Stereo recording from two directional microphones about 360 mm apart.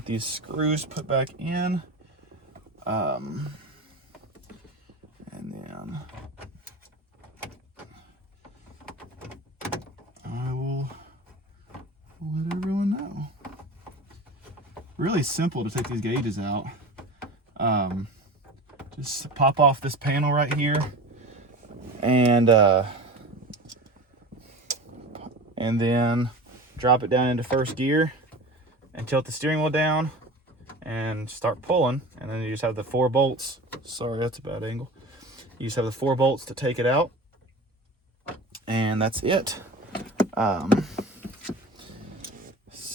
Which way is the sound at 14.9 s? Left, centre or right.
Right.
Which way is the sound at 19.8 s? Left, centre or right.
Right.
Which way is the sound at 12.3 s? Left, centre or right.
Right.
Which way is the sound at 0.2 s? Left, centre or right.
Centre.